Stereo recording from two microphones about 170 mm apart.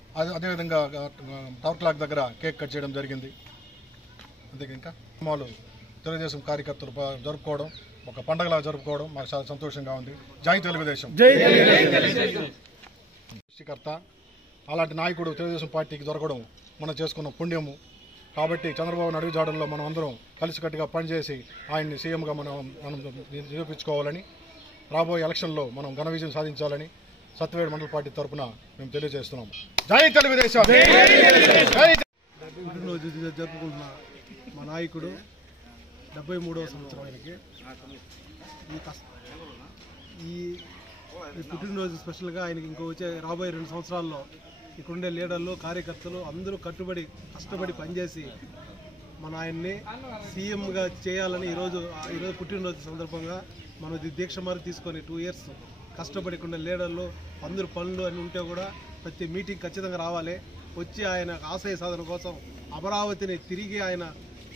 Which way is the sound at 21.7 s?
10° left (ahead or behind).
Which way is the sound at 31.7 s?
5° left (ahead or behind).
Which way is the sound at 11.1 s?
50° right (ahead or behind).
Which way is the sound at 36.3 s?
20° left (ahead or behind).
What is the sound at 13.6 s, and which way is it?
A man's voice, 10° left (ahead or behind).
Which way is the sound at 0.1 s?
5° left (ahead or behind).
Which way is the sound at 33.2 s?
Centre (ahead or behind).